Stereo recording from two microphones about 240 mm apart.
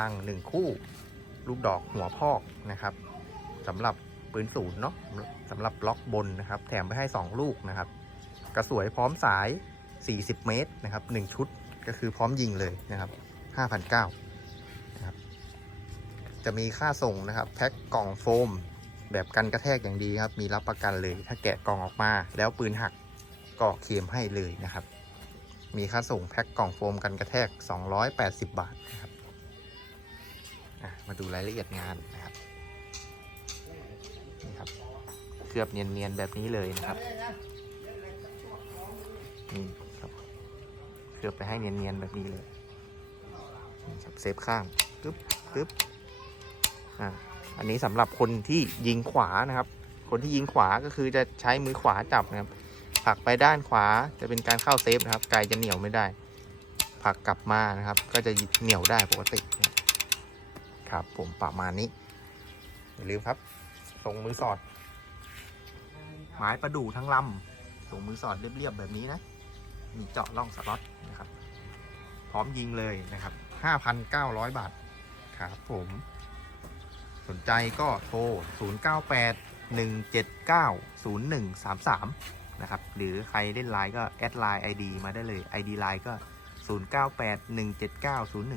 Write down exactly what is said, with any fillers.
ทางหนึ่งคู่ลูกดอกหัวพอกนะครับสำหรับปืนศูนย์เนาะสำหรับบล็อกบนนะครับแถมไปให้สองลูกนะครับกระสวยพร้อมสายสี่สิบเมตรนะครับหนึ่งชุดก็คือพร้อมยิงเลยนะครับ ห้าพันเก้าร้อย นะครับจะมีค่าส่งนะครับแพ็คกล่องโฟมแบบกันกระแทกอย่างดีครับมีรับประกันเลยถ้าแกะกล่องออกมาแล้วปืนหักก็เคลมให้เลยนะครับมีค่าส่งแพ็คกล่องโฟมกันกระแทกสองร้อยแปดสิบบาทนะครับมาดูรายละเอียดงานนะครับนี่ครับเคลือบเนียนๆแบบนี้เลยนะครับนี่ครับเคลือบไปให้เนียนๆแบบนี้เลยนี่ครับเซฟข้างปึ๊บปึ๊บอ่าอันนี้สำหรับคนที่ยิงขวานะครับคนที่ยิงขวาก็คือจะใช้มือขวาจับนะครับผลักไปด้านขวาจะเป็นการเข้าเซฟนะครับไกลจะเหนียวไม่ได้ผลักกลับมานะครับก็จะเหนียวได้ปกติครับผมประมาณนี้อย่าลืมครับส่งมือสอดไม้ประดู่ทั้งลำส่งมือสอดเรียบๆแบบนี้นะมีเจาะร่องสล็อตนะครับพร้อมยิงเลยนะครับ ห้าพันเก้าร้อย บาทครับผมสนใจก็โทรศูนย์ เก้า แปด หนึ่ง เจ็ด เก้า ศูนย์ หนึ่ง สาม สามนะครับหรือใครเล่นไลน์ก็แอดไลน์ ไอ ดี มาได้เลย ไอ ดี ไลน์ก็ศูนย์ เก้า แปด หนึ่ง เจ็ด เก้า ศูนย์ หนึ่ง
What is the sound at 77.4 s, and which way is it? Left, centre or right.
Speech, centre.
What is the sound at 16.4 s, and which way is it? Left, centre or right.
Speech, centre.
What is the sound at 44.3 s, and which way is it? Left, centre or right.
Speech, centre.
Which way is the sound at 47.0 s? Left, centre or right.
Centre.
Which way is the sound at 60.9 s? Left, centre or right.
Centre.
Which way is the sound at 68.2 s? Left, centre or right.
Centre.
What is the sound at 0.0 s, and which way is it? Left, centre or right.
Speech, centre.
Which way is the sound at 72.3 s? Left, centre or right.
Centre.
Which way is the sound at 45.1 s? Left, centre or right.
Centre.